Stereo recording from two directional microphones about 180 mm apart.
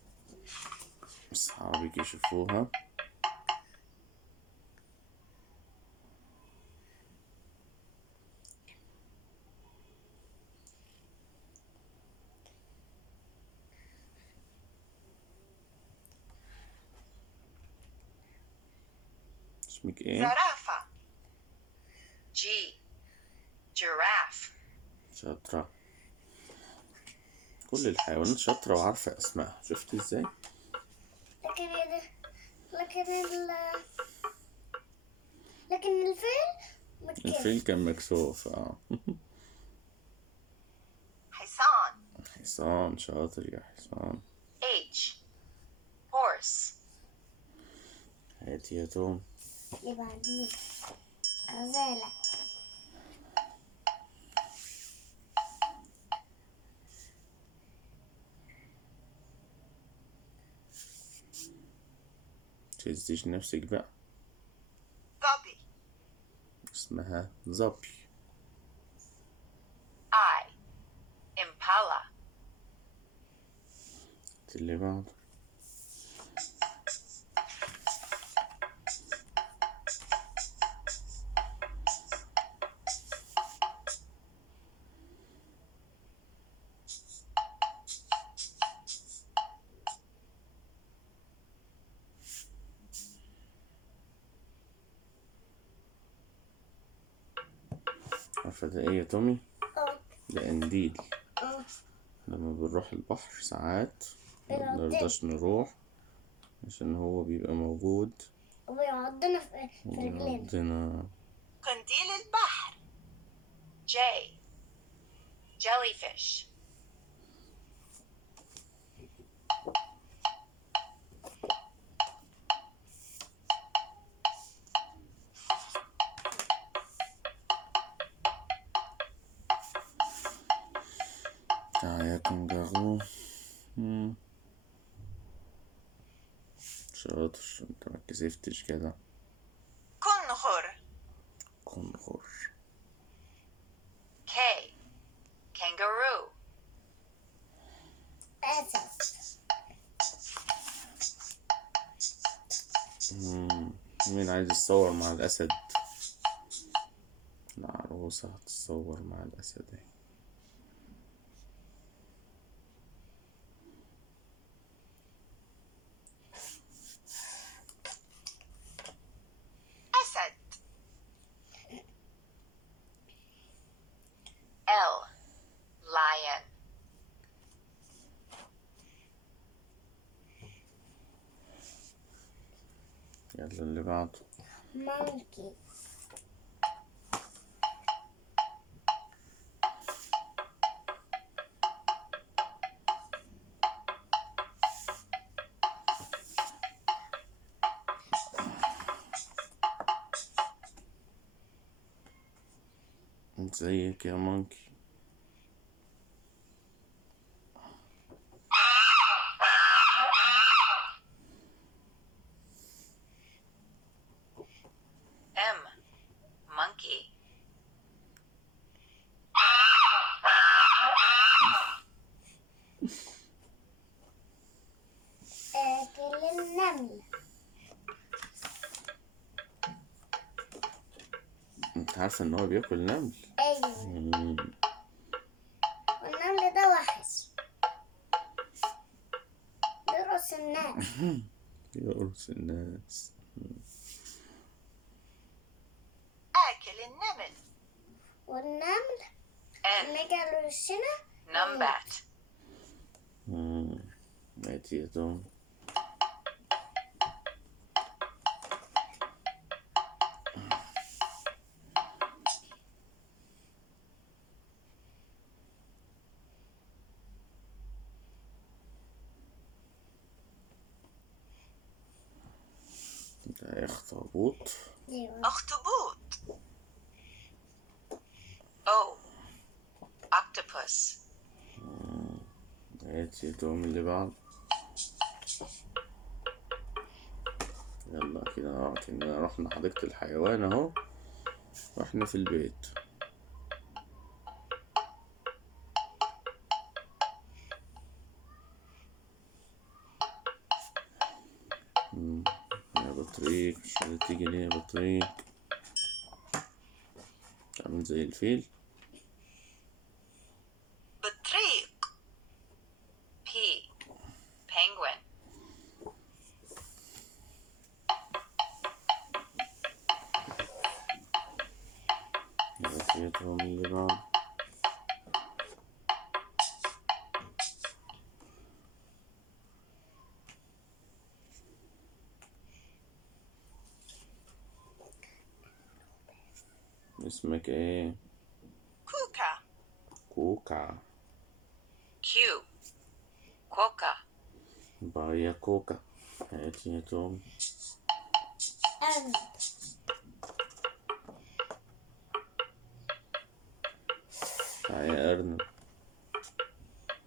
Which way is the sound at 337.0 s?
45° right (ahead or behind).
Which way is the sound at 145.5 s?
10° right (ahead or behind).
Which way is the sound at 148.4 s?
50° left (ahead or behind).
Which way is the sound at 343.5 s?
10° right (ahead or behind).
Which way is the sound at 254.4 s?
50° right (ahead or behind).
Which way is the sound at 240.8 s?
55° right (ahead or behind).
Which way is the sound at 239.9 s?
50° left (ahead or behind).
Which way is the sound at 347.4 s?
10° right (ahead or behind).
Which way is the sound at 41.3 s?
10° right (ahead or behind).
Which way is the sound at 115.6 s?
10° right (ahead or behind).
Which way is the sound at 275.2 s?
10° right (ahead or behind).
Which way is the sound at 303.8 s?
5° right (ahead or behind).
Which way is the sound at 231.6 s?
55° right (ahead or behind).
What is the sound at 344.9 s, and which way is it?
Speech, 45° right (ahead or behind).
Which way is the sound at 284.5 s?
5° right (ahead or behind).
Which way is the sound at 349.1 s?
10° right (ahead or behind).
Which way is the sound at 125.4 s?
10° right (ahead or behind).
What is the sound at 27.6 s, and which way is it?
Speech, 55° right (ahead or behind).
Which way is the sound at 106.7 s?
70° right (ahead or behind).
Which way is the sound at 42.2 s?
55° right (ahead or behind).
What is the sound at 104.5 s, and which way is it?
A child's voice, 50° left (ahead or behind).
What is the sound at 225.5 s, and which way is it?
Child singing, 50° left (ahead or behind).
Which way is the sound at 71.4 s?
10° right (ahead or behind).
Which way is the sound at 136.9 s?
50° right (ahead or behind).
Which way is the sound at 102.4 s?
60° right (ahead or behind).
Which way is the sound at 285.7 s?
10° right (ahead or behind).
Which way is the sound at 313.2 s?
5° right (ahead or behind).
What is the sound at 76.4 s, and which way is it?
Music, 65° right (ahead or behind).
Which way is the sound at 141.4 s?
50° right (ahead or behind).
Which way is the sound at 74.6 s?
55° right (ahead or behind).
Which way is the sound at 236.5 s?
55° left (ahead or behind).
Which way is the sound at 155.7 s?
10° right (ahead or behind).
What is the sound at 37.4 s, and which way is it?
Speech, 55° right (ahead or behind).